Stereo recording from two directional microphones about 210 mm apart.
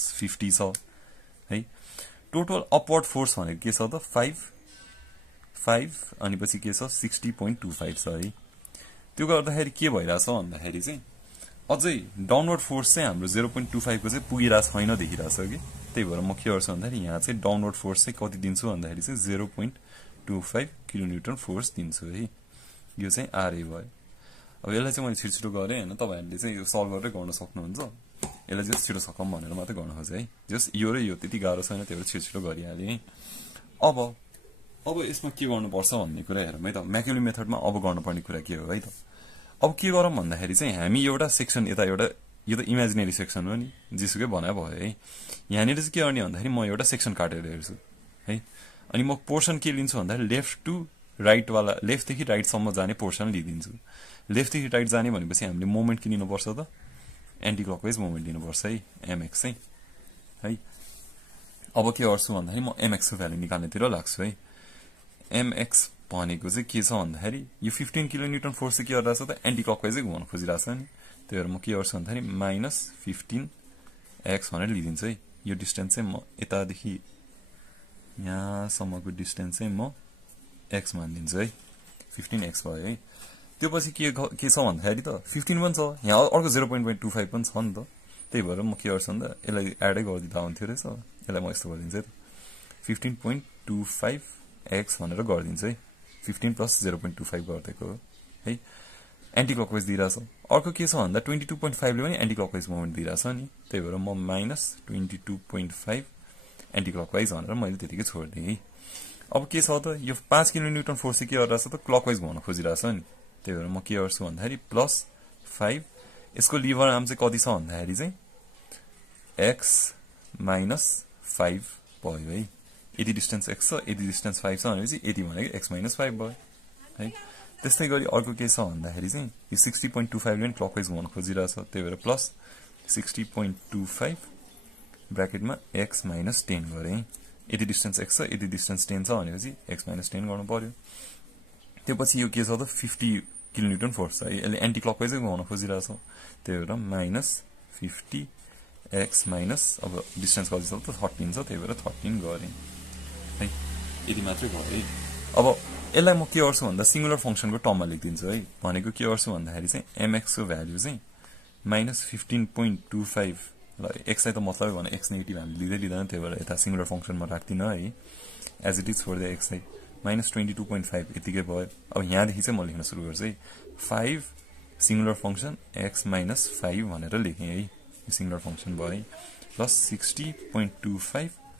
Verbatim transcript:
fifty छ है total upward force भनेको के छ त फाइभ फाइभ अनि पछि के छ सिक्सटी पोइन्ट टू फाइभ छ है त्यो गर्दाखेरि के भइराछ भन्दाखेरि चाहिँ अझै डाउनवर्ड फोर्स चाहिँ हाम्रो जीरो पोइन्ट टू फाइभ को चाहिँ पुगिरा छैन देखिराछ कि त्यही भएर म के गर्छु भन्दाखेरि यहाँ चाहिँ डाउनवर्ड फोर्स चाहिँ कति दिन्छु भन्दाखेरि चाहिँ zero point two five किलोन्युटन force दिन्छु है यो चाहिँ आरए भयो अब यसलाई चाहिँ मैले छिटो छिटो गरेँ हैन तपाईहरुले चाहिँ यो सल्भ गरेर गर्न सक्नुहुन्छ यसलाई जस्ट छिटो सकम भनेर मात्रै गर्न खोजे है जस्ट यो र यो त्यति गाह्रो छैन त्यही भएर छिटो छिटो गरिहाले है अब अब यसमा के गर्नुपर्छ भन्ने कुरा हेरौँ है त म्याक्युली मेथडमा अब गर्नुपर्ने कुरा के हो है त अब के गरौँ भन्दाखेरि चाहिँ हामी एउटा सेक्सन यता एउटा यो त इमेजिनेरी सेक्सन हो नि जेसुकै बनाए भयो है यहाँनिर चाहिँ के गर्ने भन्दाखेरि म एउटा सेक्सन काटेर हेर्छु है अनि म पोर्सन के लिन्छु भन्दाखेरि लेफ्ट टु राइट वाला लेफ्ट देखि राइट सम्म जाने पोर्सन लिदिन्छु लेफ्ट देखि राइट जाने भनेपछि हामीले मोमेन्ट के लिनुपर्छ त एन्टी क्लकवाइज मोमेन्ट लिनुपर्छ है एमएक्स चाहिँ है अब के गर्छु भन्दाखेरि म एमएक्स को भ्यालु निकाल्नेतिर लाग्छु है एमएक्स भनेको चाहिँ के छ भन्दाखेरि यो फिफ्टीन किलोन्युटन फोर्स चाहिँ के गरिरहेछ त एन्टी क्लकवाइजै घुमाउन खोजिरहेछ नि त्यही भएर म के गर्छु भन्दाखेरि माइनस फिफ्टीन एक्स भनेर लिदिन्छु है यो डिस्टेन्स चाहिँ म यतादेखि यहाँसम्मको डिस्टेन्स चाहिँ म एक्स मानिदिन्छु है फिफ्टीन एक्स भयो है त्यो पछि के के छ भन्दाखेरि त फिफ्टीन पनि छ यहाँ अर्को जीरो पोइन्ट टू फाइभ पनि छ नि त त्यही भएर म के गर्छु भन्दा यसलाई एडै गरिदिँदा हुन्थ्यो रहेछ यसलाई म यस्तो गरिदिन्छु है त fifteen point two five x भनेर गरिदिन्छु है fifteen plus zero point two five गरिदिएको हो है एन्टी क्लकवाइज दिइरहेछ अर्को के छ भन्दा ट्वेन्टी टू पोइन्ट फाइभले पनि एन्टी क्लकवाइज मोमेन्ट दिइरहेछ नि त्यही भएर म minus twenty two point five anti clockwise भनेर मैले त्यतिकै छोडिदिएँ है अब के छ त यो पाँच किलोन्युटन फोर्स चाहिँ के गरिरहेछ त क्लकवाइज घुमाउन खोजिरहेछ नि त्यही भएर म के गर्छु भन्दाखेरि प्लस फाइभ यसको लिभर आर्म चाहिँ कति छ भन्दाखेरि चाहिँ एक्स माइनस फाइभ भयो है यति डिस्टेन्स एक्स छ यति डिस्टेन्स फाइभ छ भनेपछि यति भनेको एक्स माइनस फाइभ भयो है त्यस्तै गरी अर्को के छ भन्दाखेरि चाहिँ यो सिक्सटी पोइन्ट टू फाइभले पनि क्लकवाइज घुमाउन खोजिरहेछ त्यही भएर plus sixty point two five ब्राकेटमा x minus ten गरेँ यति डिस्टेन्स एक्स छ यति डिस्टेन्स टेन छ भनेपछि एक्स माइनस टेन गर्नु पर्यो त्यो पछि यो के छ त फिफ्टी किलोन्युटन फोर्स छ यसले एन्टी क्लकवाइजै घुमाउन खोजिरहेछ त्यही भएर माइनस फिफ्टी एक्स माइनस अब डिस्टेन्स कति छ त थर्टिन छ त्यही भएर थर्टिन गरेँ है यति मात्रै भयो है अब यसलाई म के गर्छु भन्दा सिंगुलर फंक्सनको टर्ममा लेखिदिन्छु है भनेको के गर्छु भन्दाखेरि चाहिँ एमएक्स को भ्यालु चाहिँ minus fifteen point two five ल एक्सलाई त मतलब भने एक्स नेगेटिभ हामीले लिँदै लिँदैन त्यही भएर यता सिंगुलर फंक्सनमा राख्दिनँ है as it is छोडिदिए एक्सलाई minus twenty two point five यतिकै भयो अब यहाँदेखि चाहिँ म लेख्न सुरु गर्छु है five singular function x minus five भनेर लेखेँ है सिंगुलर फंक्सन भयो है plus sixty point two five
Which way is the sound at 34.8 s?
30° left (ahead or behind).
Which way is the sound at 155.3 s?
15° left (ahead or behind).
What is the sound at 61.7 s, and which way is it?
Speech, 15° left (ahead or behind).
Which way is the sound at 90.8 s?
10° left (ahead or behind).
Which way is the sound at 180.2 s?
5° left (ahead or behind).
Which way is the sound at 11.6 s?
Centre (ahead or behind).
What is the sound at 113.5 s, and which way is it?
A man's voice, 10° left (ahead or behind).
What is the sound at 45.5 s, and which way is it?
Speech, 5° left (ahead or behind).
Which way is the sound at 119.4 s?
10° left (ahead or behind).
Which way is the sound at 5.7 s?
10° left (ahead or behind).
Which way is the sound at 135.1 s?
10° left (ahead or behind).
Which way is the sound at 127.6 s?
15° left (ahead or behind).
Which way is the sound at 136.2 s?
10° left (ahead or behind).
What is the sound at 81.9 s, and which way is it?
Speech, 15° left (ahead or behind).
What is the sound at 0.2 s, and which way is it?
Speech, 5° left (ahead or behind).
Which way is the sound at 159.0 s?
5° left (ahead or behind).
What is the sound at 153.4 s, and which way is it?
Speech, 10° left (ahead or behind).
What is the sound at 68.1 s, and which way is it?
Speech, 10° left (ahead or behind).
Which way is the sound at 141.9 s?
10° left (ahead or behind).